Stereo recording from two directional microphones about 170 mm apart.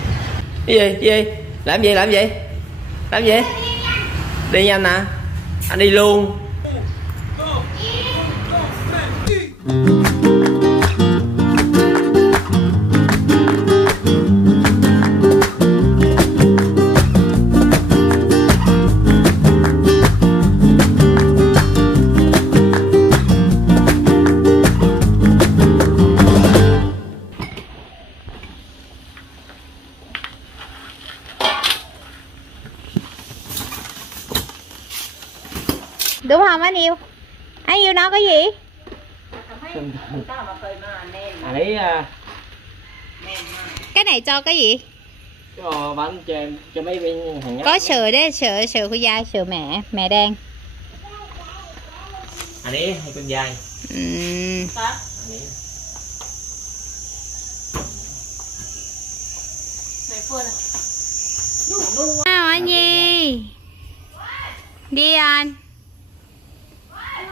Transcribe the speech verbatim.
Cái gì? Cái gì? Làm gì? Làm gì? Làm gì? Đi nhanh nè. Anh đi luôn. Đúng không anh yêu? Anh yêu nói cái gì? Cái này cho cái gì? Cho bánh cho, cho mấy bên hàng. Có sườn đấy, sườn sườn của dai, sườn mẹ, mẹ đen. Anh ấy hay con dai. Ừ. Nào anh Nhi. Đi anh.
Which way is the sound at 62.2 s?
10° left (ahead or behind).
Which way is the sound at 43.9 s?
10° left (ahead or behind).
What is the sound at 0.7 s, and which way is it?
A man's voice, 5° left (ahead or behind).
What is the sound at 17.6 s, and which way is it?
Music, centre (ahead or behind).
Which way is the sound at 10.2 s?
Centre (ahead or behind).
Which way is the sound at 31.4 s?
Centre (ahead or behind).